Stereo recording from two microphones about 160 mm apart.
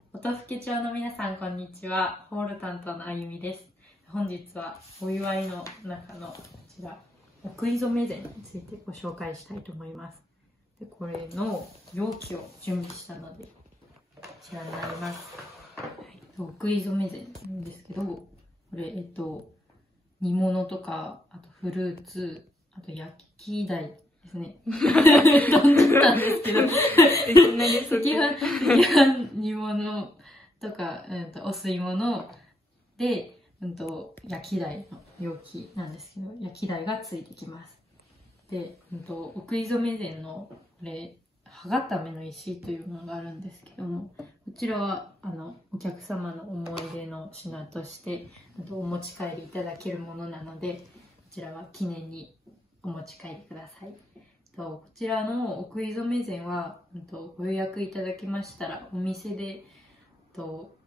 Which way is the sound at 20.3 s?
5° left (ahead or behind).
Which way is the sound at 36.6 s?
30° left (ahead or behind).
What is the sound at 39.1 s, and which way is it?
Speech, 5° left (ahead or behind).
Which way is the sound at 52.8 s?
Centre (ahead or behind).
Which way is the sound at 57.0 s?
Centre (ahead or behind).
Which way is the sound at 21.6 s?
Centre (ahead or behind).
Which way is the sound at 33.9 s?
5° left (ahead or behind).